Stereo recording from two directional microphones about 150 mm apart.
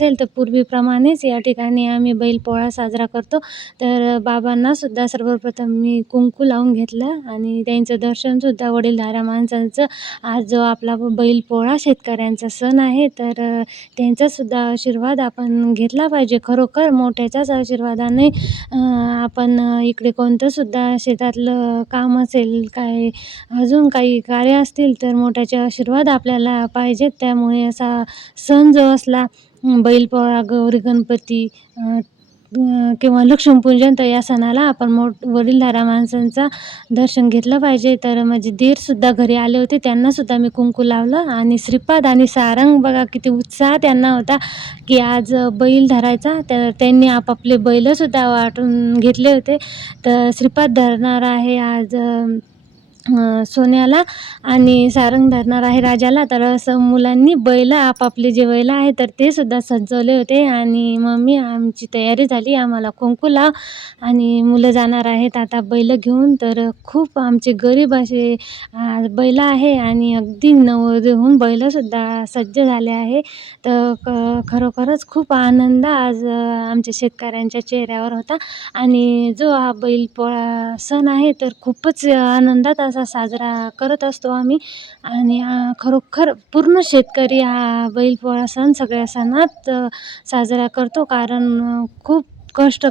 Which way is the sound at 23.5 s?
40° right (ahead or behind).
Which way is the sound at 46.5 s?
40° right (ahead or behind).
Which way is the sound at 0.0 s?
40° right (ahead or behind).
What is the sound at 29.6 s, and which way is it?
Speech, 35° right (ahead or behind).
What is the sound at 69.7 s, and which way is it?
Speech, 40° right (ahead or behind).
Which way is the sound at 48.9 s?
35° right (ahead or behind).